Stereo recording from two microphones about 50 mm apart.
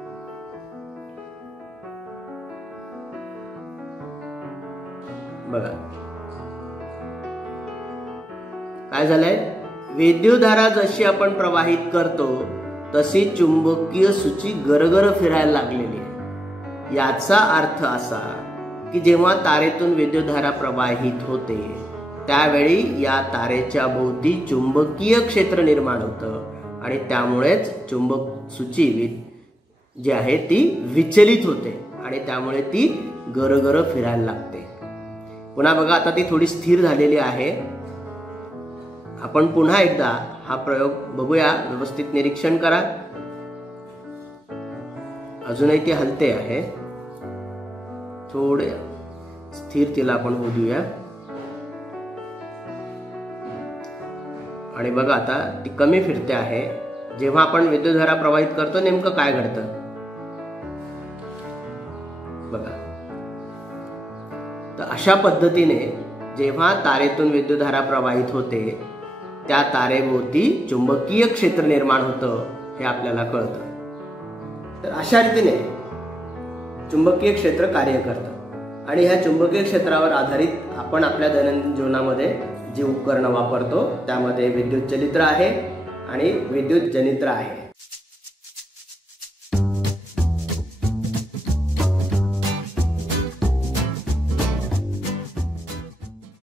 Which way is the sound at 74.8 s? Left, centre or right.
Centre.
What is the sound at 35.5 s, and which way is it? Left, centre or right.
A man's voice, centre.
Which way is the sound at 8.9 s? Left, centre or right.
Centre.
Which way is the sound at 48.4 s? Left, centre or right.
Centre.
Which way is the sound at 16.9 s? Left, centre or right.
Left.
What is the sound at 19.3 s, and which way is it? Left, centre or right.
Speech, left.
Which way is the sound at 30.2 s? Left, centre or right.
Centre.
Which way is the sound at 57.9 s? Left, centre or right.
Centre.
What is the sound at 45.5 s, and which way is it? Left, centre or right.
A man's voice, centre.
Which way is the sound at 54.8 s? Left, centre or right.
Centre.